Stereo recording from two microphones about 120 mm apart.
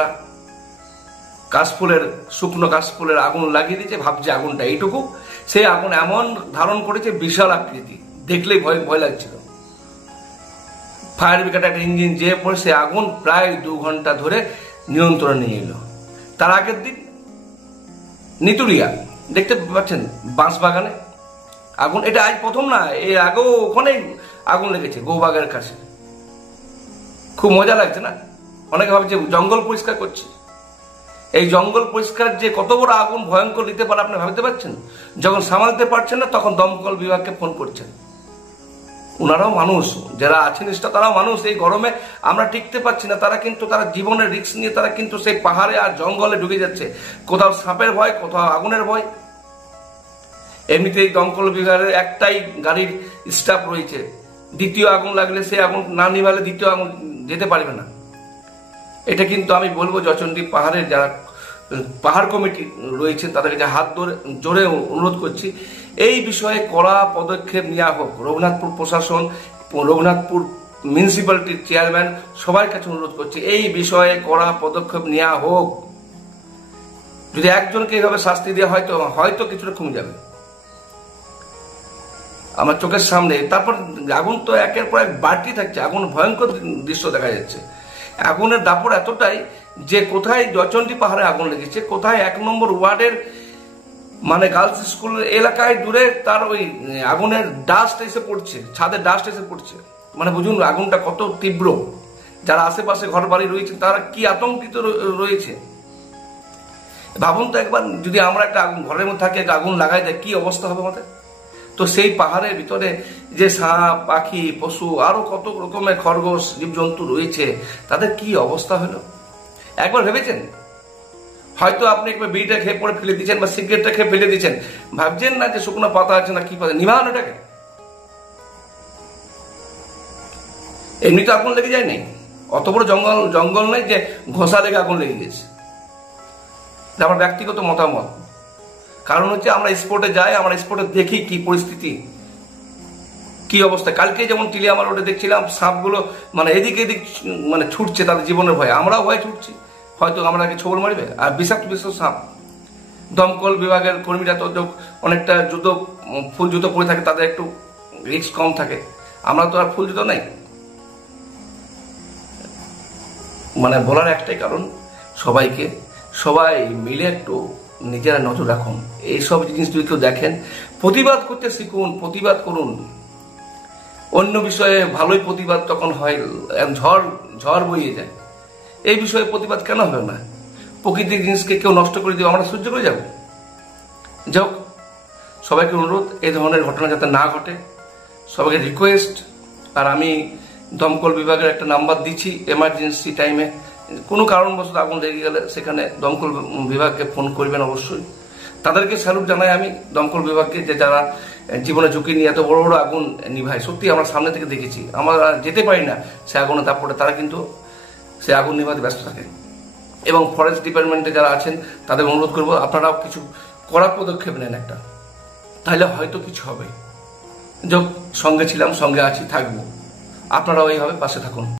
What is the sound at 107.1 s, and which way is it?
A man's voice, 10° left (ahead or behind).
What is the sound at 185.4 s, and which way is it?
A man's voice, 10° left (ahead or behind).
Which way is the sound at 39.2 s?
15° left (ahead or behind).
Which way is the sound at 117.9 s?
15° left (ahead or behind).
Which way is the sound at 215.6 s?
10° left (ahead or behind).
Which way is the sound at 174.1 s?
15° left (ahead or behind).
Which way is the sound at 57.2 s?
10° left (ahead or behind).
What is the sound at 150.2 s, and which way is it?
A man's voice, 15° left (ahead or behind).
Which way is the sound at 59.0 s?
15° left (ahead or behind).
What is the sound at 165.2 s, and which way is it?
A man's voice, 15° left (ahead or behind).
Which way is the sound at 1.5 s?
10° left (ahead or behind).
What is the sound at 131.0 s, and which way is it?
A man's voice, 15° left (ahead or behind).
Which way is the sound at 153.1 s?
10° left (ahead or behind).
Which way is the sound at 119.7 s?
15° left (ahead or behind).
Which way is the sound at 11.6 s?
10° left (ahead or behind).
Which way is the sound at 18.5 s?
10° left (ahead or behind).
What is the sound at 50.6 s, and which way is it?
Speech, 15° left (ahead or behind).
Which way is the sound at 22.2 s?
10° left (ahead or behind).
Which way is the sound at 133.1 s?
10° left (ahead or behind).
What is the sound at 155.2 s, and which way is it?
A man's voice, 10° left (ahead or behind).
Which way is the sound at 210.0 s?
10° left (ahead or behind).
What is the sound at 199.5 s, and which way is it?
A man's voice, 15° left (ahead or behind).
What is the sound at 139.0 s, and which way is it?
A man's voice, 15° left (ahead or behind).